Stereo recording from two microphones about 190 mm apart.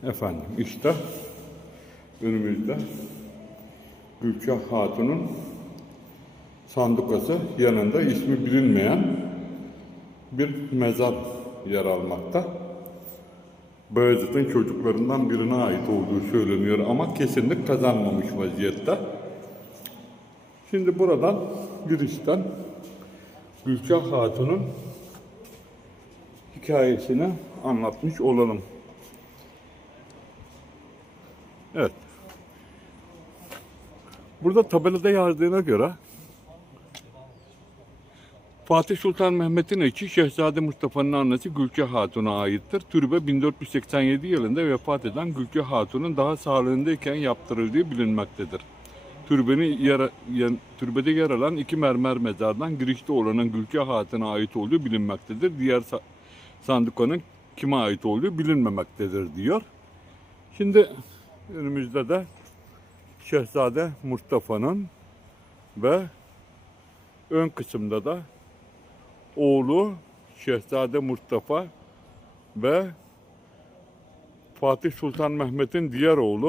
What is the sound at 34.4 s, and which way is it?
Speech, 10° right (ahead or behind).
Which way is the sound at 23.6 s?
20° right (ahead or behind).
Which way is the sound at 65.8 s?
10° right (ahead or behind).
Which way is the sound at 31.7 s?
10° right (ahead or behind).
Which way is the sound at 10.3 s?
20° left (ahead or behind).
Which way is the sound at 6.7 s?
20° left (ahead or behind).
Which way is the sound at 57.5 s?
Centre (ahead or behind).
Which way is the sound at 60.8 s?
30° right (ahead or behind).